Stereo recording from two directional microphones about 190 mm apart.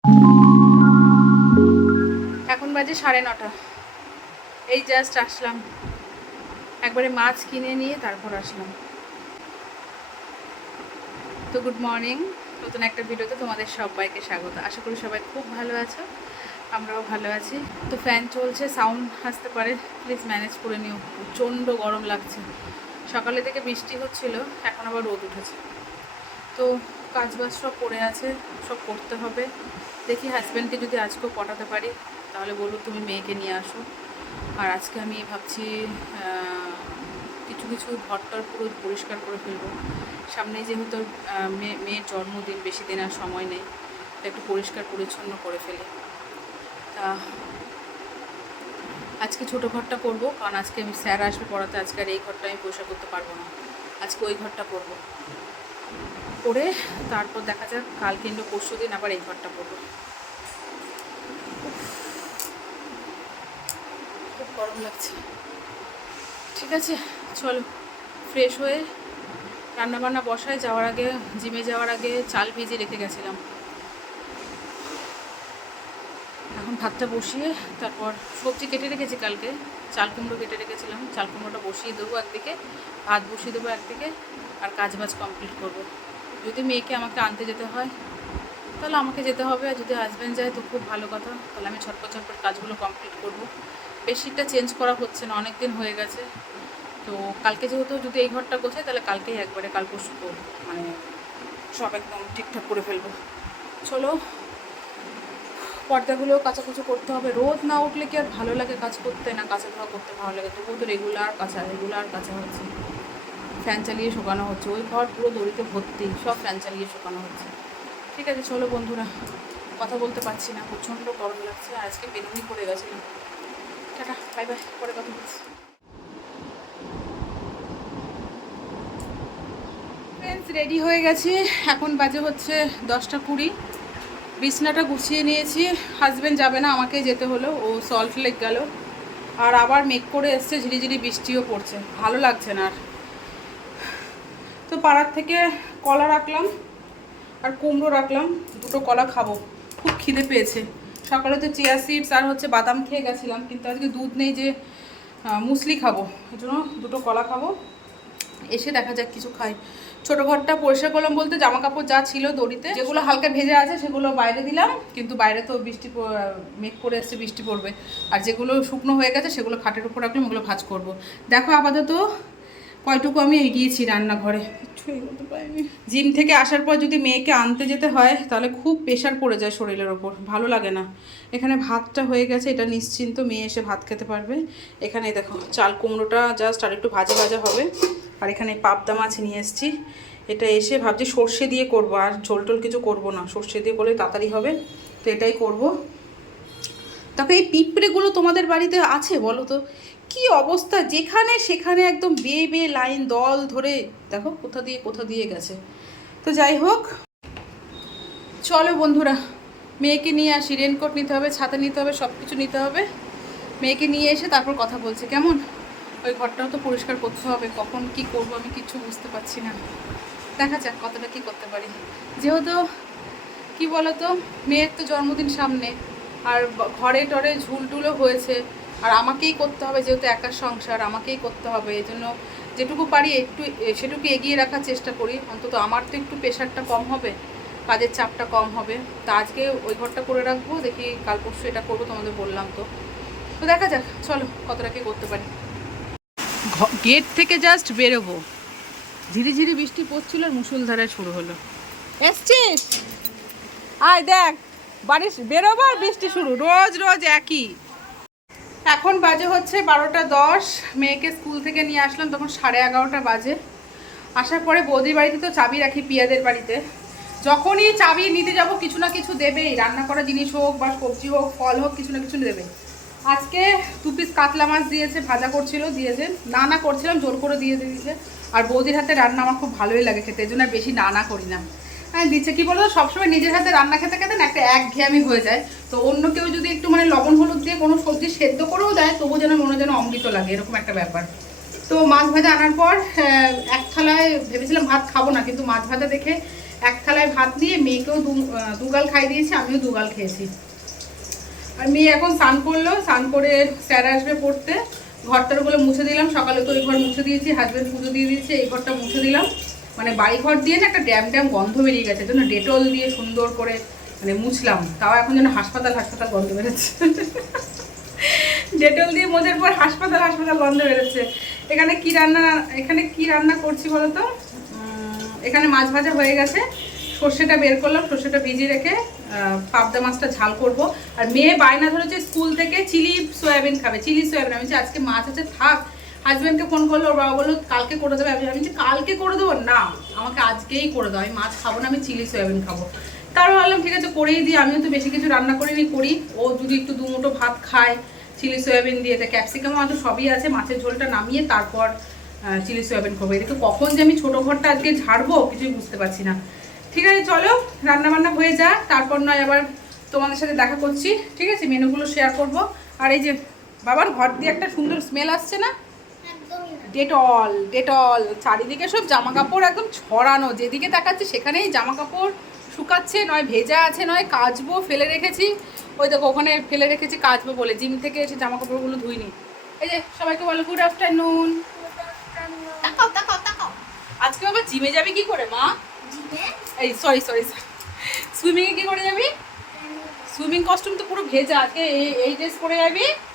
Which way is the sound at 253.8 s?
10° right (ahead or behind).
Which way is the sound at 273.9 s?
5° right (ahead or behind).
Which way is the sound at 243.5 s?
Centre (ahead or behind).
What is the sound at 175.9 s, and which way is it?
A woman's voice, 5° right (ahead or behind).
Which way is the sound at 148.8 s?
5° right (ahead or behind).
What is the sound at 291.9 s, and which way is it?
A woman's voice, centre (ahead or behind).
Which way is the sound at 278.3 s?
5° right (ahead or behind).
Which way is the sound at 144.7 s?
10° right (ahead or behind).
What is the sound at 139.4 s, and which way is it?
Speech, 5° right (ahead or behind).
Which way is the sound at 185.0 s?
5° right (ahead or behind).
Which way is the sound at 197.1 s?
10° right (ahead or behind).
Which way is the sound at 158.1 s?
5° right (ahead or behind).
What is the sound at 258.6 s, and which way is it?
A woman's voice, centre (ahead or behind).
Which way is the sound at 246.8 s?
5° right (ahead or behind).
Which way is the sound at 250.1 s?
30° right (ahead or behind).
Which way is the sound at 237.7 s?
5° right (ahead or behind).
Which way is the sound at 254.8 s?
10° right (ahead or behind).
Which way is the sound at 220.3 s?
Centre (ahead or behind).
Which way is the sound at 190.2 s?
5° right (ahead or behind).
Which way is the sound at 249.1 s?
15° right (ahead or behind).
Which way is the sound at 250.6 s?
10° right (ahead or behind).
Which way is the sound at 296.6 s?
5° right (ahead or behind).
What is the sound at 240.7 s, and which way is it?
A woman's voice, 5° right (ahead or behind).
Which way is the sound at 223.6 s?
5° right (ahead or behind).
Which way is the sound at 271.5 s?
5° right (ahead or behind).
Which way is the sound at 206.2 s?
15° right (ahead or behind).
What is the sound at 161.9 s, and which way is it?
A man's voice, 5° right (ahead or behind).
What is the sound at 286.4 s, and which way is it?
A woman's voice, centre (ahead or behind).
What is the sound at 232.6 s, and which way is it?
A woman's voice, 5° right (ahead or behind).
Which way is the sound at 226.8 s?
5° right (ahead or behind).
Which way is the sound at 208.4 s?
5° left (ahead or behind).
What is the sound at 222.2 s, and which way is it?
A woman's voice, 5° right (ahead or behind).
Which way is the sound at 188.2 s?
10° right (ahead or behind).